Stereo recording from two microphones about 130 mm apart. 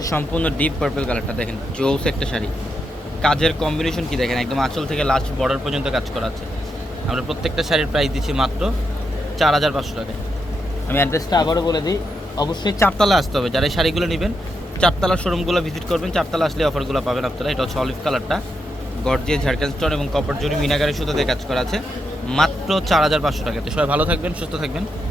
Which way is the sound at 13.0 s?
Centre (ahead or behind).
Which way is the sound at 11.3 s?
30° left (ahead or behind).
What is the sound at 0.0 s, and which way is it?
Speech, 20° left (ahead or behind).